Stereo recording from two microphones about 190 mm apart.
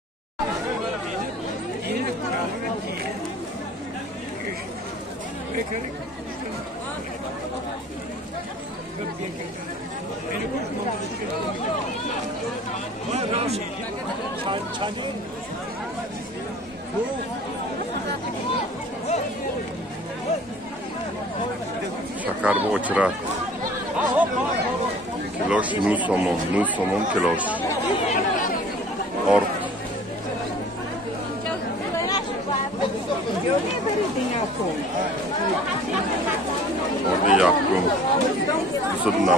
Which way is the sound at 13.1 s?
30° right (ahead or behind).